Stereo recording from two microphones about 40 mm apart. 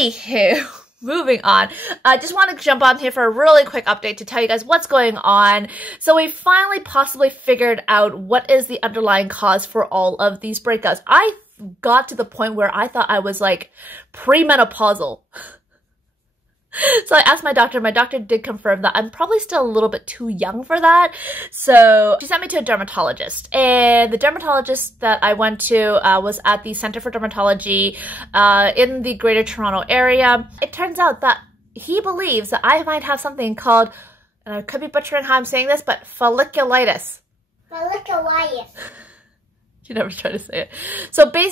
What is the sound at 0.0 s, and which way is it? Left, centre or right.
Speech, centre.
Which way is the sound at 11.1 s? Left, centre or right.
Right.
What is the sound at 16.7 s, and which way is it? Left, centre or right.
Speech, right.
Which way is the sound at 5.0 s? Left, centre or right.
Right.